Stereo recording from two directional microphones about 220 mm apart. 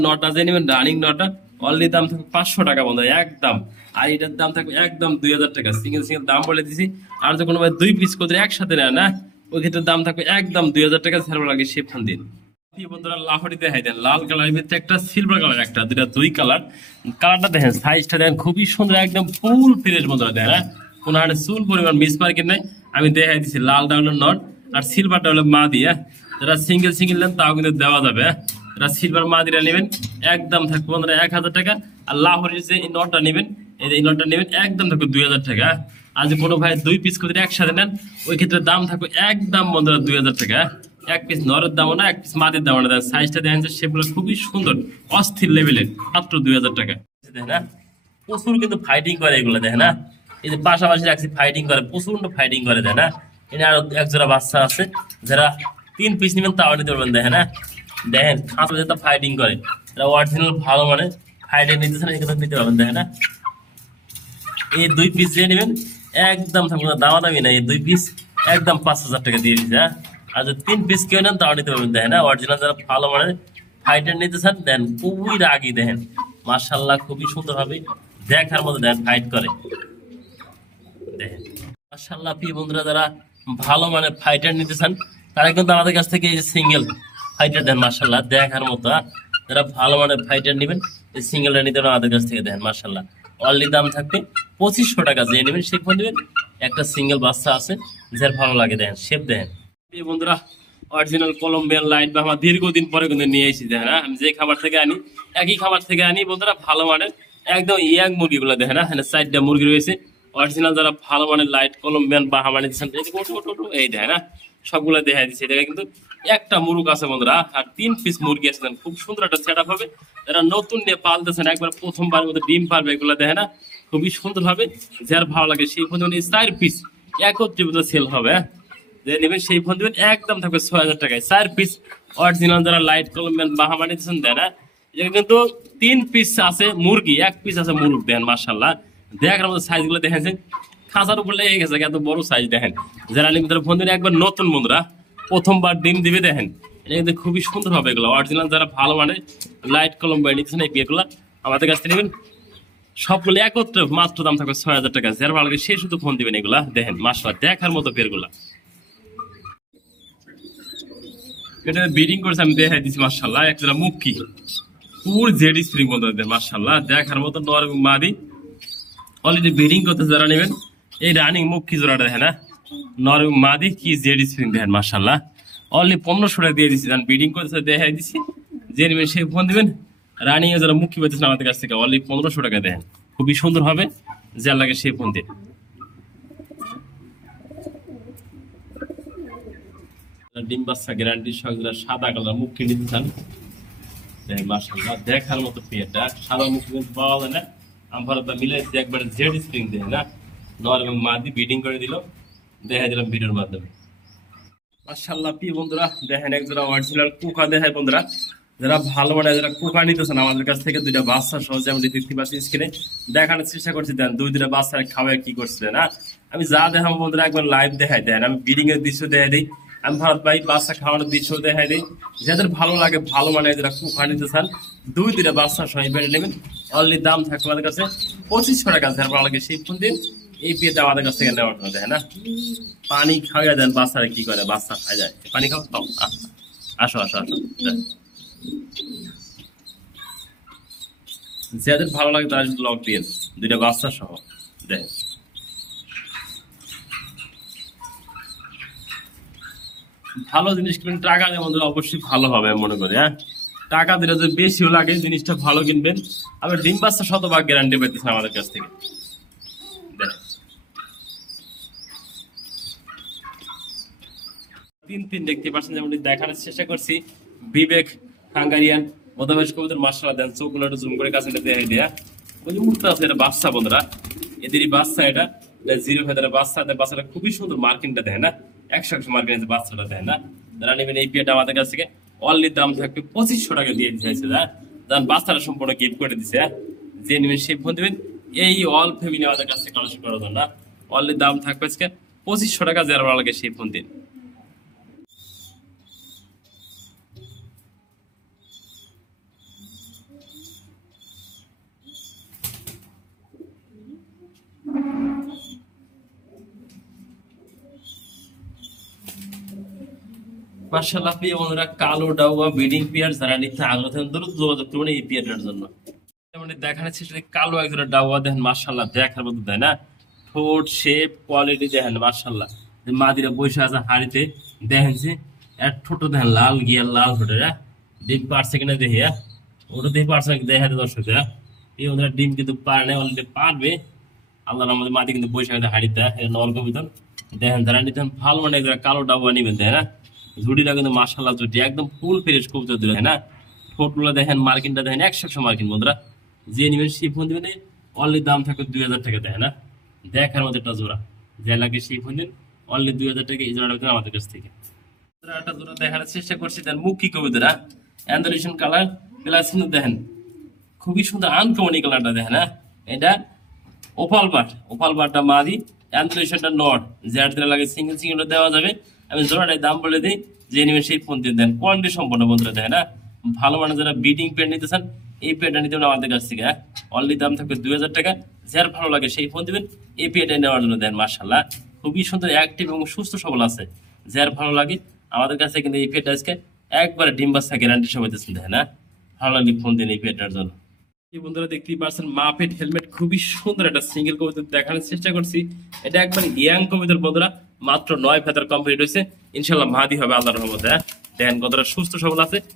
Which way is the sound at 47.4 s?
5° left (ahead or behind).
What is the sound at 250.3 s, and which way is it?
A man's voice, 5° left (ahead or behind).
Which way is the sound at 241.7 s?
5° left (ahead or behind).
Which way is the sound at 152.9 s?
5° left (ahead or behind).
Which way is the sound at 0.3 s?
5° right (ahead or behind).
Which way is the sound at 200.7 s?
35° right (ahead or behind).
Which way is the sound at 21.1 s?
5° left (ahead or behind).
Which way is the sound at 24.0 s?
Centre (ahead or behind).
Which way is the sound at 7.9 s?
Centre (ahead or behind).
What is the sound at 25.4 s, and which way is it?
A man's voice, 5° left (ahead or behind).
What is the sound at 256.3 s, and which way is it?
A man's voice, 10° left (ahead or behind).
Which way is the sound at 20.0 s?
25° right (ahead or behind).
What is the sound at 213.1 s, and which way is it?
A man's voice, 15° left (ahead or behind).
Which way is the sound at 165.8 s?
5° left (ahead or behind).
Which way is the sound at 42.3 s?
30° right (ahead or behind).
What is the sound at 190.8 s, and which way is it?
A man's voice, 35° right (ahead or behind).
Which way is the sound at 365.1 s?
5° right (ahead or behind).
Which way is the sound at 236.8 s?
10° left (ahead or behind).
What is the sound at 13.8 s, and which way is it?
Speech, 30° right (ahead or behind).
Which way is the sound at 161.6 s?
5° left (ahead or behind).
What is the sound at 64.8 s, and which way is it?
Speech, 10° left (ahead or behind).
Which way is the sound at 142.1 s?
5° left (ahead or behind).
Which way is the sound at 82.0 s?
5° left (ahead or behind).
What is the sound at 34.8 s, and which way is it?
Speech, 30° right (ahead or behind).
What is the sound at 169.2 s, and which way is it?
A man's voice, 5° left (ahead or behind).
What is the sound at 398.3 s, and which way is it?
Speech, centre (ahead or behind).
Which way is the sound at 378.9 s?
Centre (ahead or behind).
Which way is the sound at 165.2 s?
5° left (ahead or behind).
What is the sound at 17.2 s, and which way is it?
Speech, 5° left (ahead or behind).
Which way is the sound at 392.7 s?
5° right (ahead or behind).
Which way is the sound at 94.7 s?
5° left (ahead or behind).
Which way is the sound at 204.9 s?
10° left (ahead or behind).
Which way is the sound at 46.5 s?
Centre (ahead or behind).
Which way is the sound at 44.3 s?
30° right (ahead or behind).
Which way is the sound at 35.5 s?
Centre (ahead or behind).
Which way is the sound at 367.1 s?
5° right (ahead or behind).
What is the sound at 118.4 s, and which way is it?
A man's voice, centre (ahead or behind).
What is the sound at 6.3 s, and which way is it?
Speech, 35° right (ahead or behind).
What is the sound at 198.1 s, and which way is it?
A man's voice, 35° right (ahead or behind).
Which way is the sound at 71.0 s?
10° left (ahead or behind).